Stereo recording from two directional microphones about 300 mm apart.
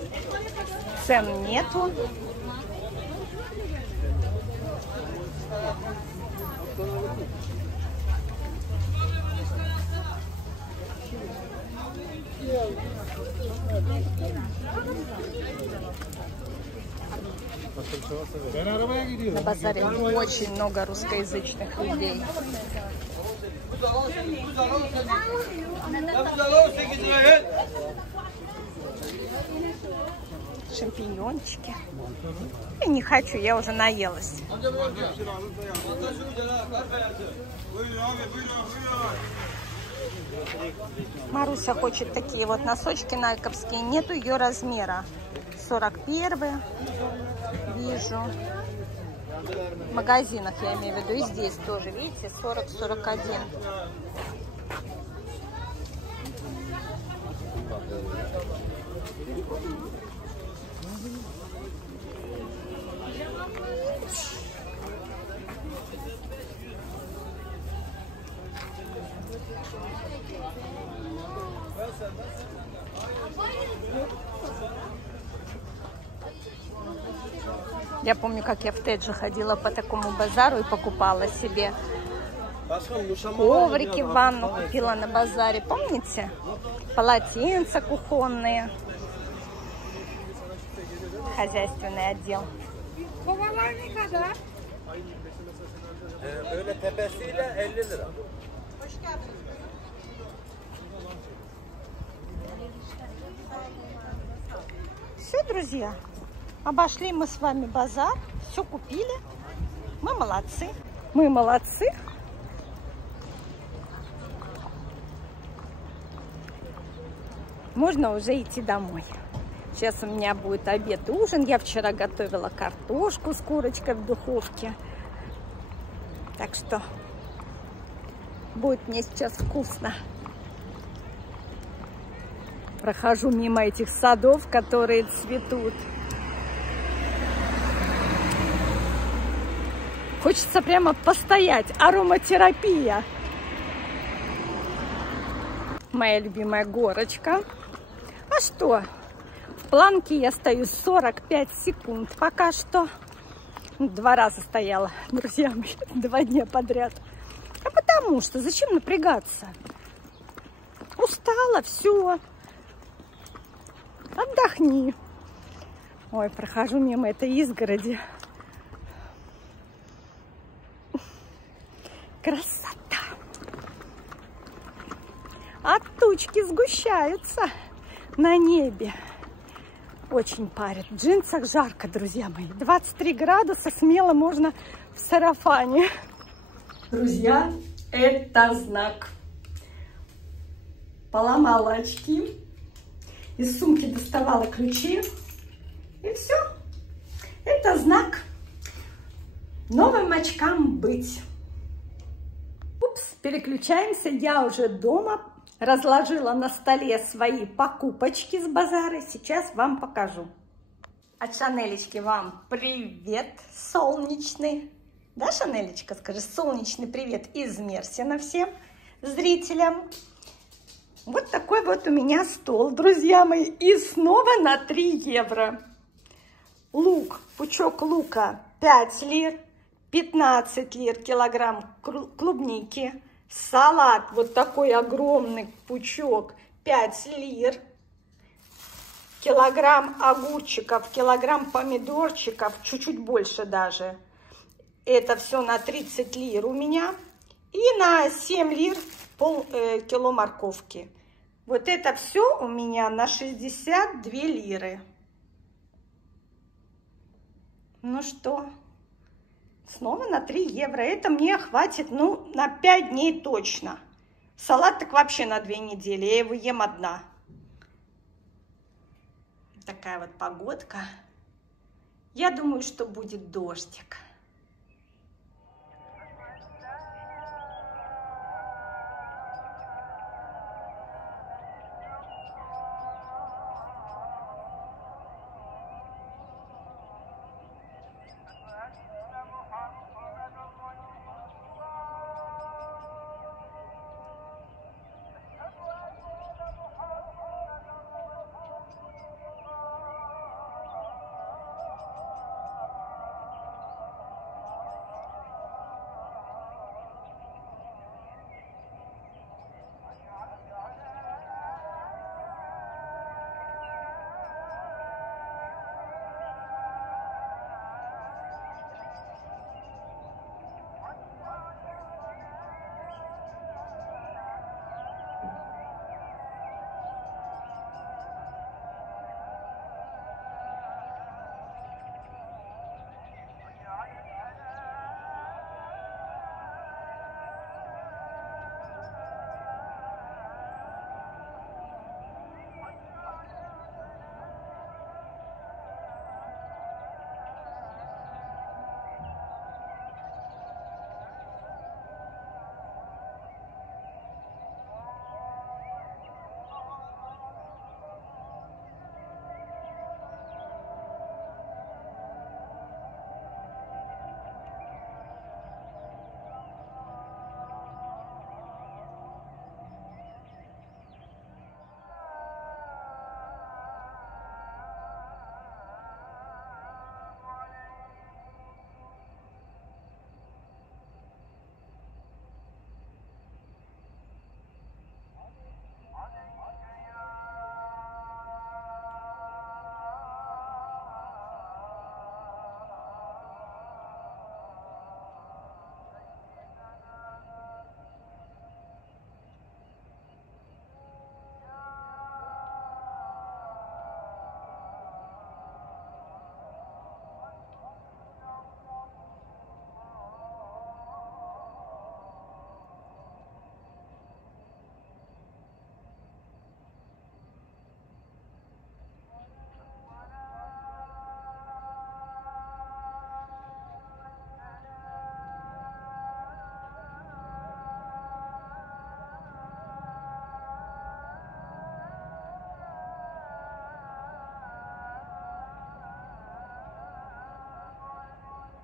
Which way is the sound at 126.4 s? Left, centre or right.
Centre.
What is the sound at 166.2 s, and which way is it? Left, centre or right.
Speech, centre.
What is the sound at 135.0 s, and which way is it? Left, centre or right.
Speech, right.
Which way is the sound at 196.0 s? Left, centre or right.
Centre.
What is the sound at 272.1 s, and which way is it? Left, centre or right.
A woman's voice, centre.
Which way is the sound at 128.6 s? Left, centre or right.
Centre.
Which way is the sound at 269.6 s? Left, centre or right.
Centre.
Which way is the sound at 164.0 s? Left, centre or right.
Centre.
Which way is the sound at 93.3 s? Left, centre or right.
Left.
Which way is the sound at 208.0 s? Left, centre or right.
Centre.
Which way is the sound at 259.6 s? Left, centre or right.
Centre.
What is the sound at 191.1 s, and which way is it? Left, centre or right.
A woman's voice, centre.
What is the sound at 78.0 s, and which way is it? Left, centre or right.
Speech, centre.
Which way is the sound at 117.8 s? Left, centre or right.
Centre.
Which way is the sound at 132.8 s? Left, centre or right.
Centre.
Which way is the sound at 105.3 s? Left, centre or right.
Centre.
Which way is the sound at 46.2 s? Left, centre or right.
Centre.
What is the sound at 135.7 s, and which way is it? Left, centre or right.
Vehicle, right.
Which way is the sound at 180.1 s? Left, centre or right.
Centre.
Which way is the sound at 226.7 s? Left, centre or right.
Centre.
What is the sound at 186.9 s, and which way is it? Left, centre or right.
A woman's voice, centre.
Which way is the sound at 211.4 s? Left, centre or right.
Centre.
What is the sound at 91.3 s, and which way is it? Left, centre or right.
Speech, centre.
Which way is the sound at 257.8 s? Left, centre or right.
Centre.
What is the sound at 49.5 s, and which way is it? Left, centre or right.
Speech, centre.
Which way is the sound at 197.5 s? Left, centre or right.
Centre.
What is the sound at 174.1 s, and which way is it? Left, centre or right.
Clip-clop, centre.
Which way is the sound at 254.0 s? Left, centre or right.
Centre.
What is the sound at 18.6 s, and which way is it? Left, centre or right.
Speech, left.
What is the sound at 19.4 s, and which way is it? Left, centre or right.
Speech, centre.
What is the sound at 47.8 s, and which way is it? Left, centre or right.
Speech, centre.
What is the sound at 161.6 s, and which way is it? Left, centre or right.
Speech, centre.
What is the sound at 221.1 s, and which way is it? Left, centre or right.
A woman's voice, centre.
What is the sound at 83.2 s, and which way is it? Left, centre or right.
Speech, centre.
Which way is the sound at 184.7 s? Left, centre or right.
Centre.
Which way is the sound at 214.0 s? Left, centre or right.
Centre.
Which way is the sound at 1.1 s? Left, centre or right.
Centre.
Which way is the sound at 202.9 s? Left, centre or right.
Centre.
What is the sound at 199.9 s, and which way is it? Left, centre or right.
A woman's voice, centre.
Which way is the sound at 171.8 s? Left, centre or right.
Centre.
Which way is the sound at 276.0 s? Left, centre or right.
Centre.